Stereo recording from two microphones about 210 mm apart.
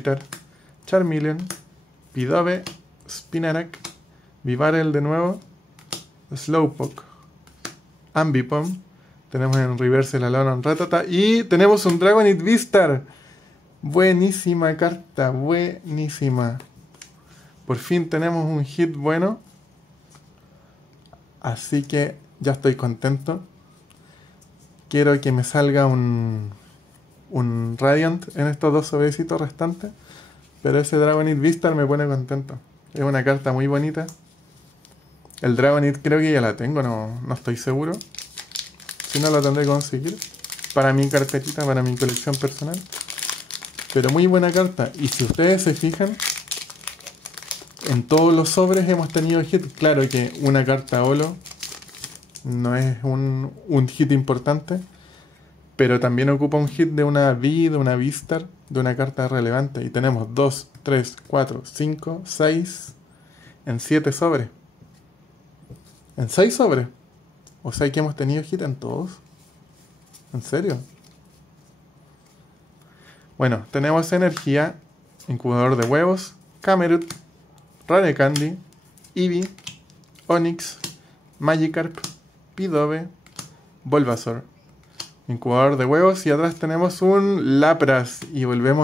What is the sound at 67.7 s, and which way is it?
Speech, 20° left (ahead or behind).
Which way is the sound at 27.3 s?
15° left (ahead or behind).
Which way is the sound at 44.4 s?
25° left (ahead or behind).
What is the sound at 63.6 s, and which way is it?
Speech, 5° left (ahead or behind).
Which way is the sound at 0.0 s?
5° left (ahead or behind).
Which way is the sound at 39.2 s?
20° left (ahead or behind).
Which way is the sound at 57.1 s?
20° left (ahead or behind).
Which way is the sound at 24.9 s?
20° left (ahead or behind).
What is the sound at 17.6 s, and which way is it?
Speech, centre (ahead or behind).